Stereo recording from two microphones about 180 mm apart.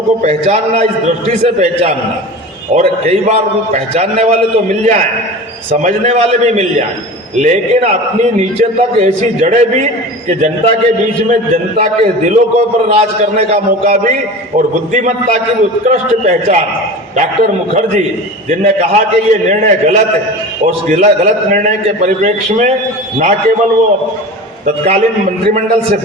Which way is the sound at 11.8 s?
40° right (ahead or behind).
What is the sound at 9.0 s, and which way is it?
A man's voice, 40° right (ahead or behind).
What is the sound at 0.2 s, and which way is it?
A man's voice, 40° right (ahead or behind).